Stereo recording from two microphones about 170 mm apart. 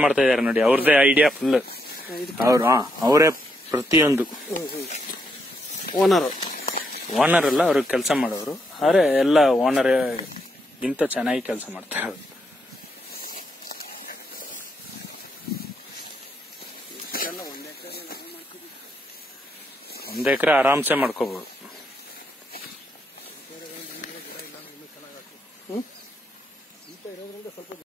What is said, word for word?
ಮಾಡ್ತಾ ಇದಾರೆ ನೋಡಿ, ಅವ್ರದೇ ಐಡಿಯಾ ಫುಲ್. ಅವ್ರು ಅವರೇ ಪ್ರತಿಯೊಂದು ಓನರ್ ಓನರ್ ಅಲ್ಲ, ಅವ್ರಿಗೆ ಕೆಲಸ ಮಾಡೋರು. ಆದ್ರೆ ಎಲ್ಲ ಓನರ್ ಗಿಂತ ಚೆನ್ನಾಗಿ ಕೆಲಸ ಮಾಡ್ತಾರೆ. ಒಂದ್ ಎಕರೆ ಆರಾಮ್ಸೆ ಮಾಡ್ಕೋಬಹುದು.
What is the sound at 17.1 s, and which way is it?
Speech, 60° left (ahead or behind).